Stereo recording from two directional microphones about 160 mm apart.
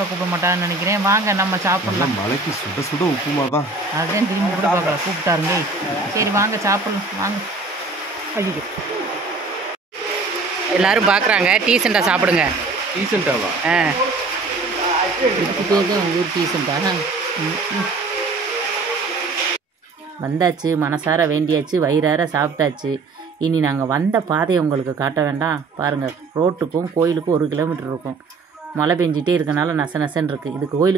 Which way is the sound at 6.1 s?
20° right (ahead or behind).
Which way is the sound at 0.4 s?
15° right (ahead or behind).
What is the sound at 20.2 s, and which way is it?
Speech, 20° right (ahead or behind).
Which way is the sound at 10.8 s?
5° right (ahead or behind).